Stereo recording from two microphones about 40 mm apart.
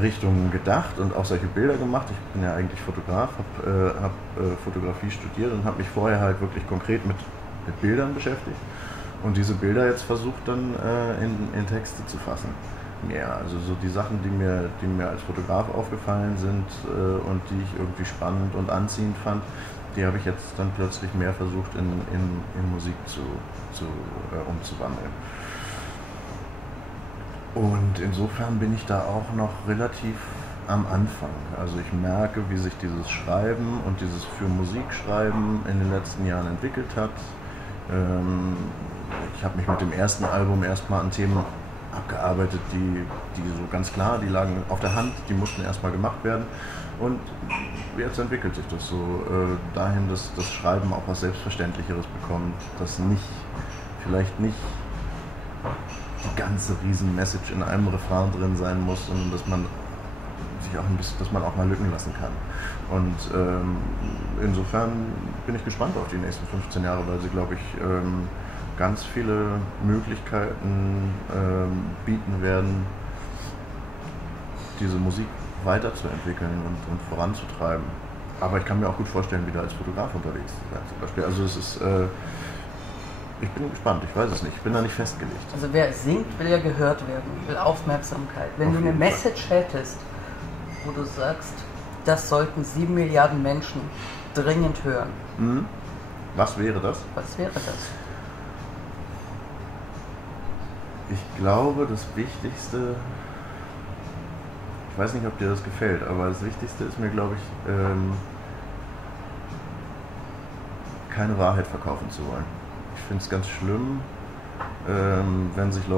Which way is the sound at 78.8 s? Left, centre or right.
Right.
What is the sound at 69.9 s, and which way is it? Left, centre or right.
Speech, right.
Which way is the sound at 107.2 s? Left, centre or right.
Right.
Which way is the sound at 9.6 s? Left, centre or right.
Right.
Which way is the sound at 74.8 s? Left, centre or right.
Right.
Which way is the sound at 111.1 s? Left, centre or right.
Right.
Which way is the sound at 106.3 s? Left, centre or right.
Right.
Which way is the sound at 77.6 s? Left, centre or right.
Right.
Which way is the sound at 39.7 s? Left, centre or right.
Right.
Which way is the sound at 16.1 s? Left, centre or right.
Right.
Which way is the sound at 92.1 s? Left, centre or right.
Left.